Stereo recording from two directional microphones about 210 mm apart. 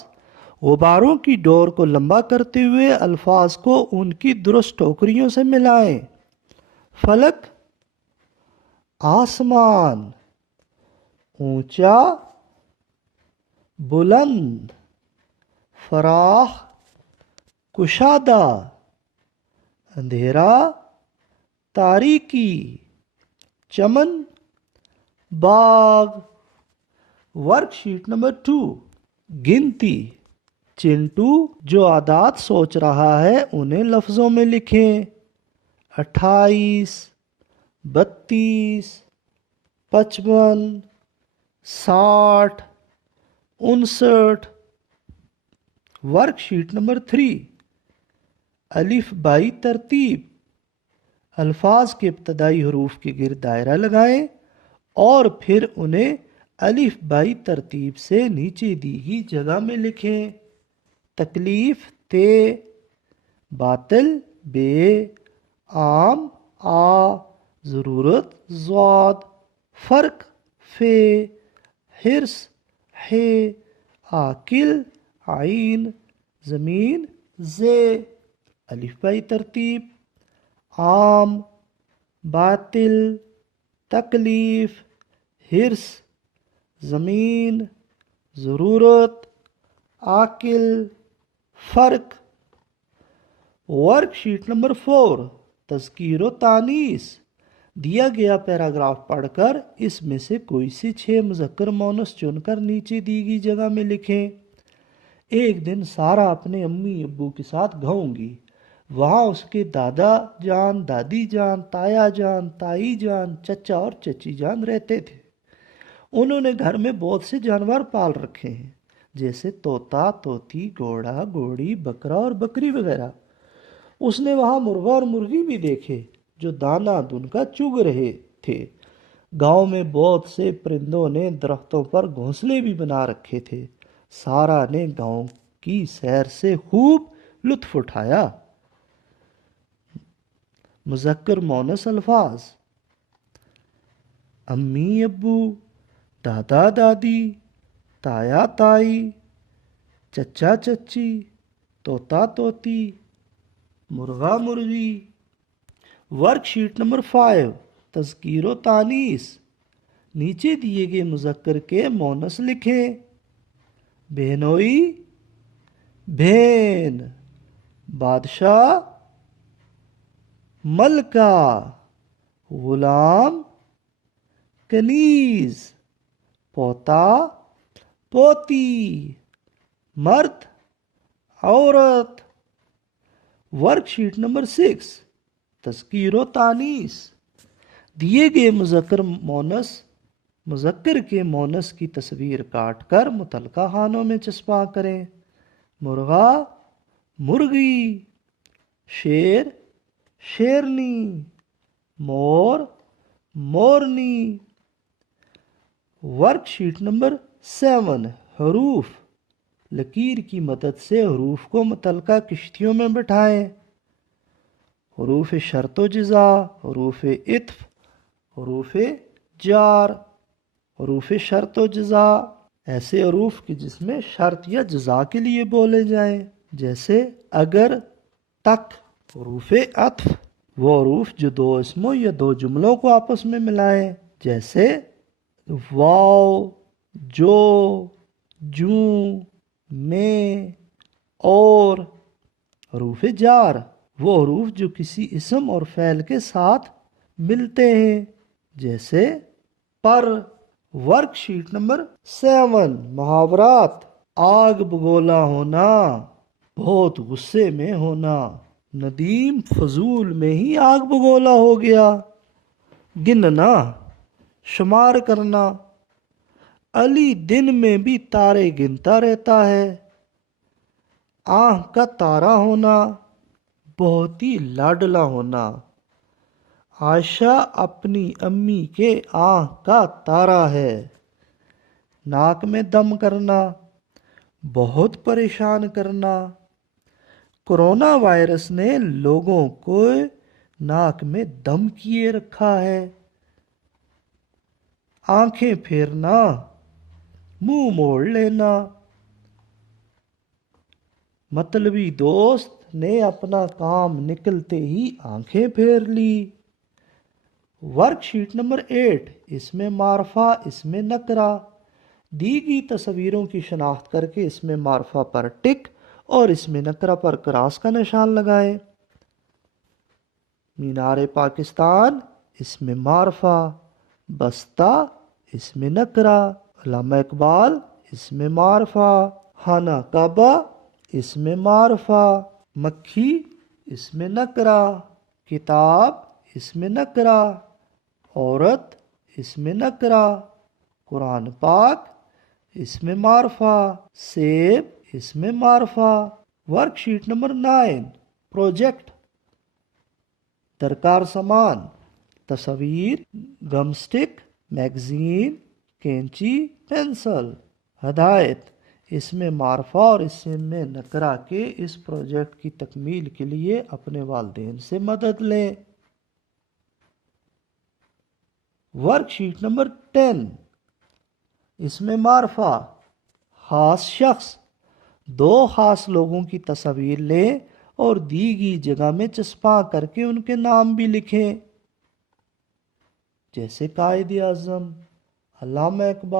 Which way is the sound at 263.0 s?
50° right (ahead or behind).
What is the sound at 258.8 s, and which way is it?
Speech, 50° right (ahead or behind).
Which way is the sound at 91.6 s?
35° right (ahead or behind).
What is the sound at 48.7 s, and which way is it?
Speech, 35° right (ahead or behind).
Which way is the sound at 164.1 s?
40° right (ahead or behind).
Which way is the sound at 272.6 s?
50° right (ahead or behind).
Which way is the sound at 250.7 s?
45° right (ahead or behind).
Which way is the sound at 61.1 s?
40° right (ahead or behind).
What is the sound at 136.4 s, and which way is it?
Speech, 40° right (ahead or behind).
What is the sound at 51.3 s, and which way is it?
Speech, 35° right (ahead or behind).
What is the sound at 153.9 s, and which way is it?
A man's voice, 20° right (ahead or behind).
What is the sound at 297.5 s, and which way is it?
Speech, 40° right (ahead or behind).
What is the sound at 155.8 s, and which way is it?
Speech, 40° right (ahead or behind).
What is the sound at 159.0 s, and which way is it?
A man's voice, 35° right (ahead or behind).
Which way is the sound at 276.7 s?
45° right (ahead or behind).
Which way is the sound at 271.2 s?
50° right (ahead or behind).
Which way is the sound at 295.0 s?
45° right (ahead or behind).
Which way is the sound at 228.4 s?
35° right (ahead or behind).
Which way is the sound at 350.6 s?
35° right (ahead or behind).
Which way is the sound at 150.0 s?
50° right (ahead or behind).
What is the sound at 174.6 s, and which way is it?
A man's voice, 35° right (ahead or behind).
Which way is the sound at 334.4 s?
40° right (ahead or behind).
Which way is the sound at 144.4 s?
40° right (ahead or behind).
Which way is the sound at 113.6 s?
35° right (ahead or behind).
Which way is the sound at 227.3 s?
45° right (ahead or behind).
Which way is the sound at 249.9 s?
30° right (ahead or behind).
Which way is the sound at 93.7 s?
40° right (ahead or behind).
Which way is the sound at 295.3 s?
50° right (ahead or behind).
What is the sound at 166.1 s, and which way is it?
A man's voice, 35° right (ahead or behind).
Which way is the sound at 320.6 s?
45° right (ahead or behind).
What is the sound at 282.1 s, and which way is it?
A man's voice, 45° right (ahead or behind).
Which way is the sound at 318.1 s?
45° right (ahead or behind).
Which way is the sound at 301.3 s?
45° right (ahead or behind).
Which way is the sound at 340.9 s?
40° right (ahead or behind).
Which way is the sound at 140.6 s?
40° right (ahead or behind).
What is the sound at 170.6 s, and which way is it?
A man's voice, 35° right (ahead or behind).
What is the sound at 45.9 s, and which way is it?
Speech, 45° right (ahead or behind).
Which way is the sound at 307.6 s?
30° right (ahead or behind).